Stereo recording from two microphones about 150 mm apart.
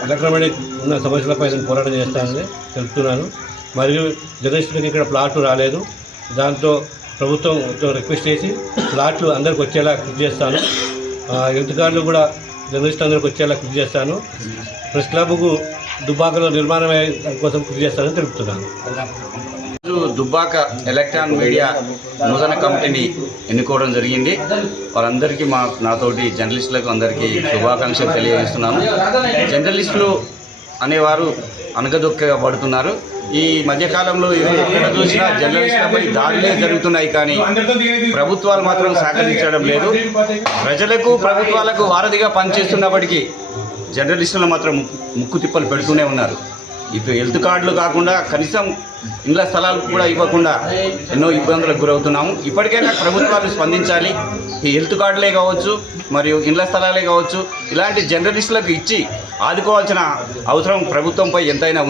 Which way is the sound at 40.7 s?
30° right (ahead or behind).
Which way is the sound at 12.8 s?
40° right (ahead or behind).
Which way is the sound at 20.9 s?
35° right (ahead or behind).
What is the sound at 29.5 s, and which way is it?
A man's voice, 35° right (ahead or behind).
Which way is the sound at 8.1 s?
40° right (ahead or behind).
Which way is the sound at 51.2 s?
30° right (ahead or behind).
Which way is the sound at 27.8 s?
30° right (ahead or behind).